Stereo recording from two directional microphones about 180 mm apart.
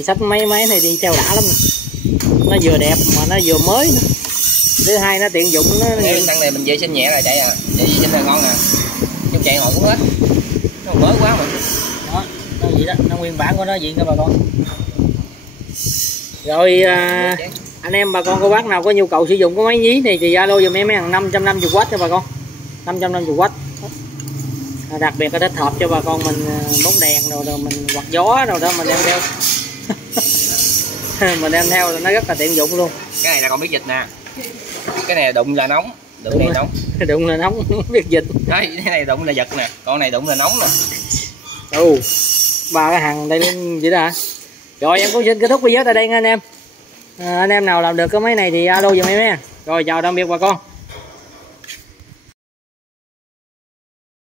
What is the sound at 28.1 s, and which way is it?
Speech, 5° left (ahead or behind).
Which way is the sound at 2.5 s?
5° left (ahead or behind).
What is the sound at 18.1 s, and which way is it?
Speech, 5° left (ahead or behind).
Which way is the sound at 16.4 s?
Centre (ahead or behind).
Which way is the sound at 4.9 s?
10° left (ahead or behind).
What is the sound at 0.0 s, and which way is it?
Speech, 10° left (ahead or behind).